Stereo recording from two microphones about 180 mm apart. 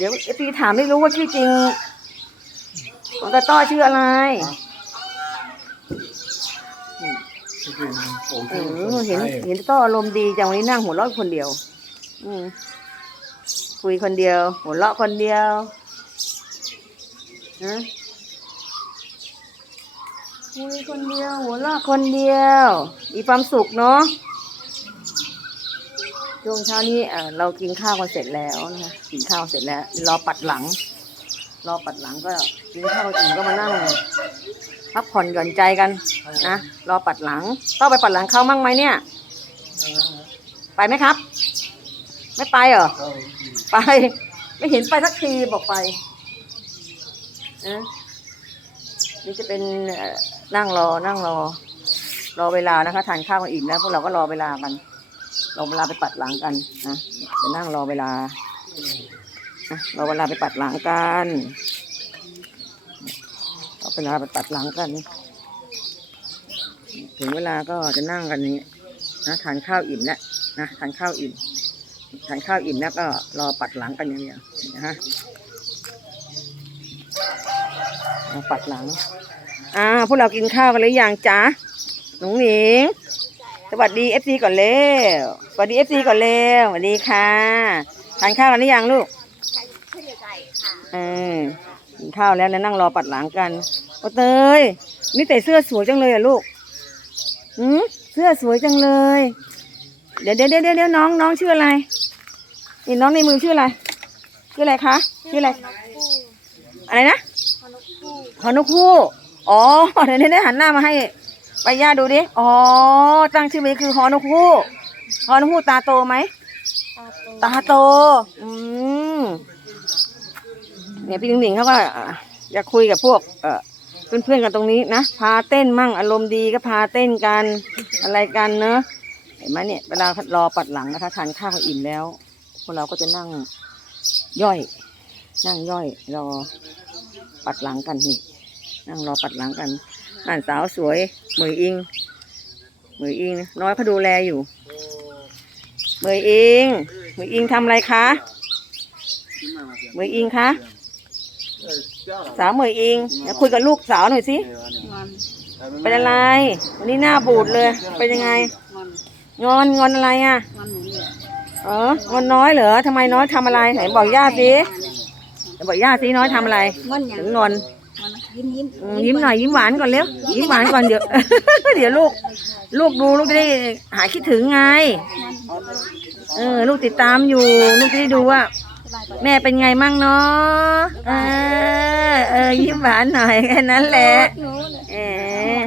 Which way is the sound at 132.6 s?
10° right (ahead or behind).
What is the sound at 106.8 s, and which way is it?
Speech, 5° left (ahead or behind).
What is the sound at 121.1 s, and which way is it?
Speech, 5° left (ahead or behind).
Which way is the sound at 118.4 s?
Centre (ahead or behind).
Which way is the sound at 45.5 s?
5° right (ahead or behind).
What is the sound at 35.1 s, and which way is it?
Speech, centre (ahead or behind).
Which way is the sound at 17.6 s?
5° left (ahead or behind).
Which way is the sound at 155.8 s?
5° left (ahead or behind).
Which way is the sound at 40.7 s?
5° left (ahead or behind).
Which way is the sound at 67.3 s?
10° left (ahead or behind).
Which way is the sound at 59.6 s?
Centre (ahead or behind).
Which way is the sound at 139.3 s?
Centre (ahead or behind).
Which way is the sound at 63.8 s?
5° left (ahead or behind).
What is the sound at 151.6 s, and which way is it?
Bird, 30° right (ahead or behind).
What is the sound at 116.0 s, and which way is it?
Speech, 5° left (ahead or behind).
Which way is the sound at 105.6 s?
20° left (ahead or behind).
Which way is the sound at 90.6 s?
5° left (ahead or behind).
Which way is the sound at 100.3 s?
5° left (ahead or behind).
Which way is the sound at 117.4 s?
Centre (ahead or behind).